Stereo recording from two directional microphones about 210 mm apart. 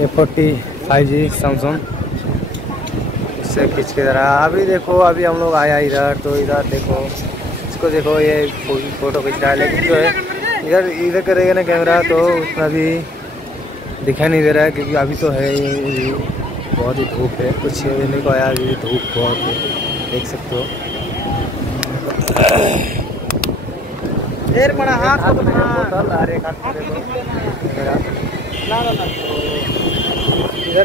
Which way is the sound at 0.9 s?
10° left (ahead or behind).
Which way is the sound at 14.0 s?
5° right (ahead or behind).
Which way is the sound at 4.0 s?
10° right (ahead or behind).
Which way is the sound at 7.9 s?
Centre (ahead or behind).